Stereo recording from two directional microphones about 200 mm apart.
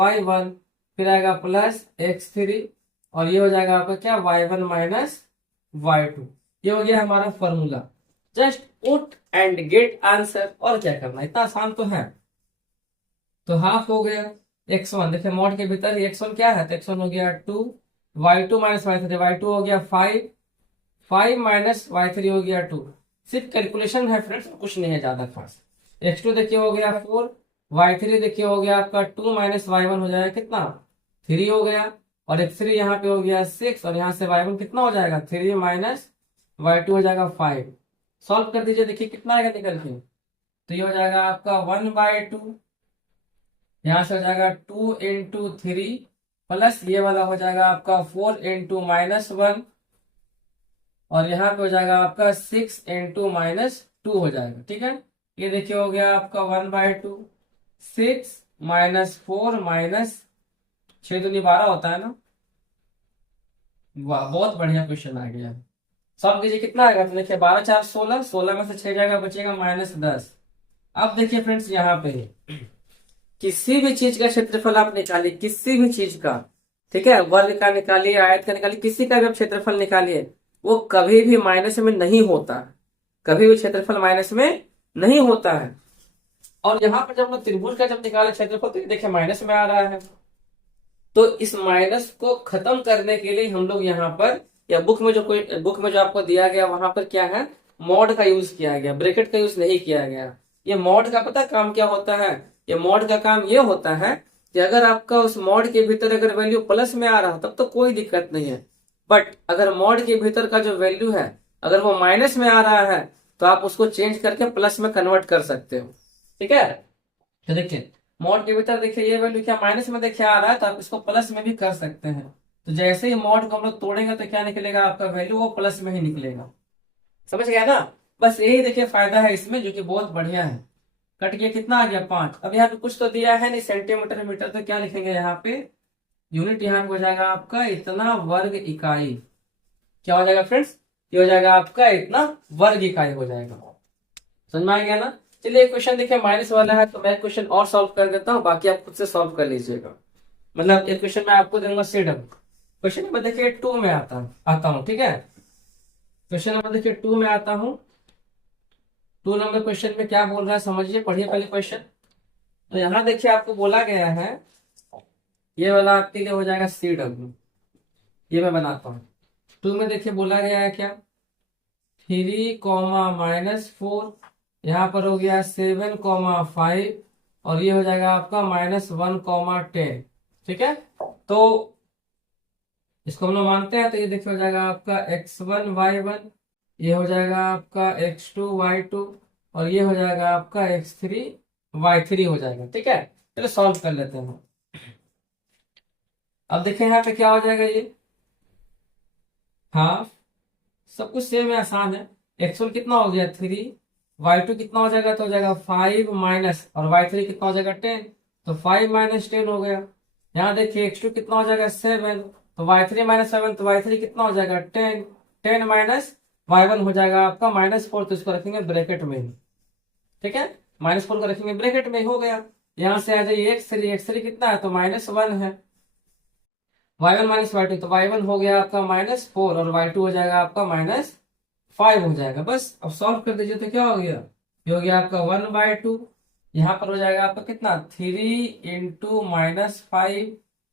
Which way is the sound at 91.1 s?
35° left (ahead or behind).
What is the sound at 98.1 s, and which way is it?
Speech, 35° left (ahead or behind).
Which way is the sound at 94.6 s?
35° left (ahead or behind).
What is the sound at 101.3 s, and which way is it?
Speech, 25° left (ahead or behind).